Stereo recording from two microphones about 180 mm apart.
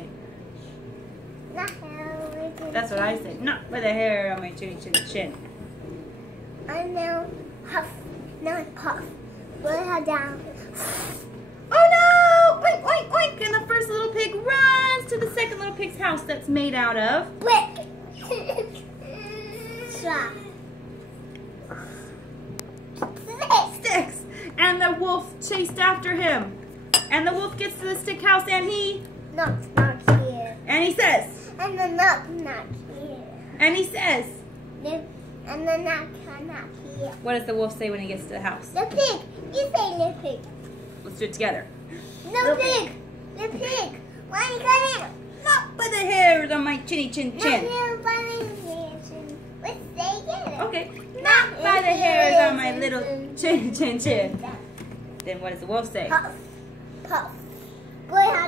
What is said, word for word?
That's what I said. Not by the hair on my chin chin chin. And now huff, now puff. Put her down. Oh no! Oink oink oink! And the first little pig runs to the second little pig's house that's made out of brick. Sticks. And the wolf chased after him. And the wolf gets to the stick house and he knock knock here. And he says. And the knock knock here. And he says. And the knock knock here. What does the wolf say when he gets to the house? The pig. You say the pig. Let's do it together. No pig. The pig. Why you got it? Not by the hairs on my chinny chin chin. Not by the hairs. Let's say it. Okay. Not by the hairs on my little chin chin chin. Then what does the wolf say? Puff. Puff. Go ahead.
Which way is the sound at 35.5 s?
10° right (ahead or behind).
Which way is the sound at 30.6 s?
10° left (ahead or behind).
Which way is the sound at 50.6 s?
10° left (ahead or behind).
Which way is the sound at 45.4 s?
10° left (ahead or behind).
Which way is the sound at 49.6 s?
5° right (ahead or behind).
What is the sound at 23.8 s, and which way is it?
Baby laughter, 5° left (ahead or behind).